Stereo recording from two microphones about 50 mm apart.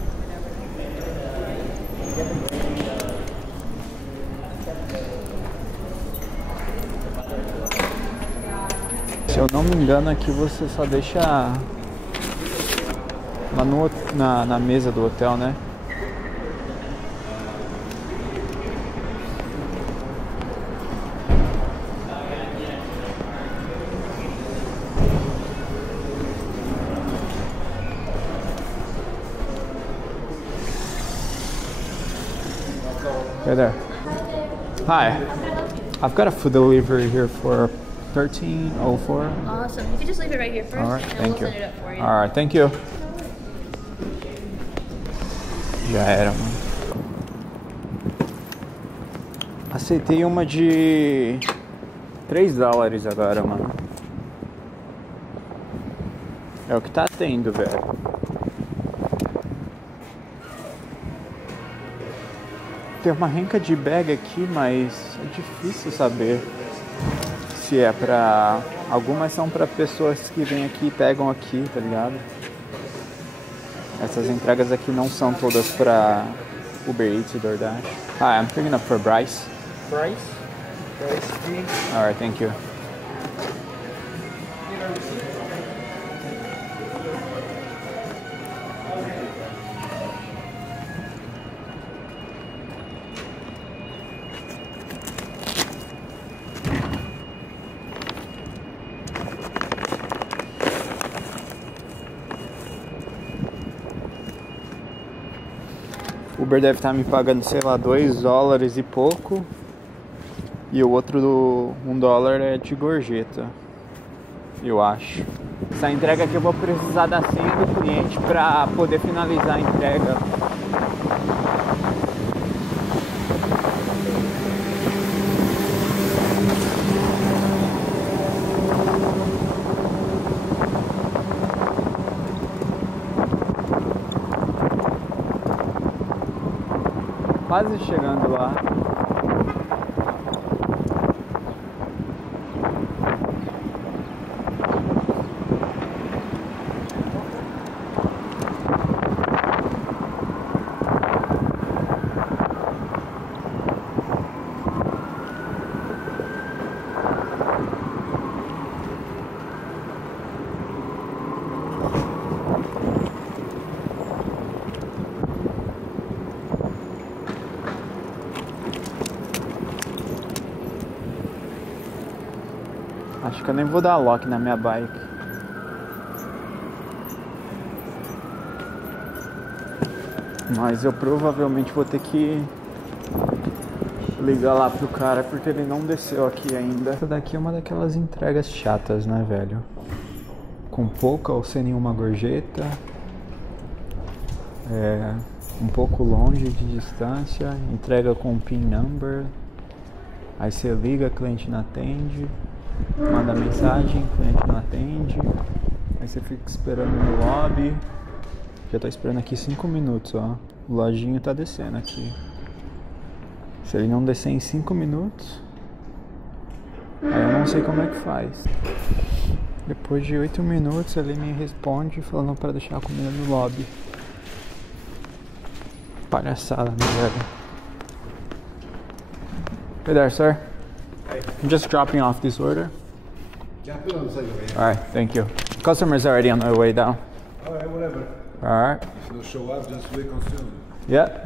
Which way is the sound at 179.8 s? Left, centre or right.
Left.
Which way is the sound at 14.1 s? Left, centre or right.
Right.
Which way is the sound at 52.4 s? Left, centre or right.
Right.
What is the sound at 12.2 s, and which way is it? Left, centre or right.
Vehicle, left.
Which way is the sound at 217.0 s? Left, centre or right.
Centre.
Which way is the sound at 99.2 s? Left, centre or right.
Left.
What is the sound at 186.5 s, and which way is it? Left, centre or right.
Speech, centre.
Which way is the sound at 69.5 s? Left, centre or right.
Centre.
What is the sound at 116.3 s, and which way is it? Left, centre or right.
Speech, centre.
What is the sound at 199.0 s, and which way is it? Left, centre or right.
Speech, right.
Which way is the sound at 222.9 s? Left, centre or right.
Centre.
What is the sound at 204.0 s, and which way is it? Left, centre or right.
Speech, centre.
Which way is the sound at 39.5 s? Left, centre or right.
Left.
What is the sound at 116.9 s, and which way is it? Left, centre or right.
Speech, right.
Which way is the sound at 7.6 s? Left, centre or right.
Left.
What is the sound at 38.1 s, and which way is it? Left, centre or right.
Speech, centre.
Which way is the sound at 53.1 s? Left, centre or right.
Centre.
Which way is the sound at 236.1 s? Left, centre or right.
Right.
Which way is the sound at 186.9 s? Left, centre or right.
Centre.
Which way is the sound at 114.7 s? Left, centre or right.
Centre.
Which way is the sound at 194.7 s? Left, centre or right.
Right.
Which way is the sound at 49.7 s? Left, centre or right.
Centre.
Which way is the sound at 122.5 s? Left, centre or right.
Centre.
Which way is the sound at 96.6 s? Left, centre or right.
Centre.